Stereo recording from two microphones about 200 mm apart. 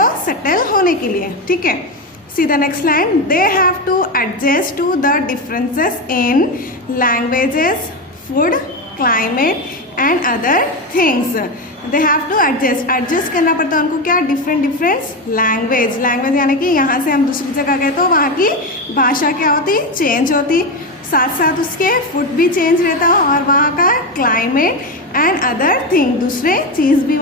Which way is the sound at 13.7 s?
45° left (ahead or behind).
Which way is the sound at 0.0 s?
45° left (ahead or behind).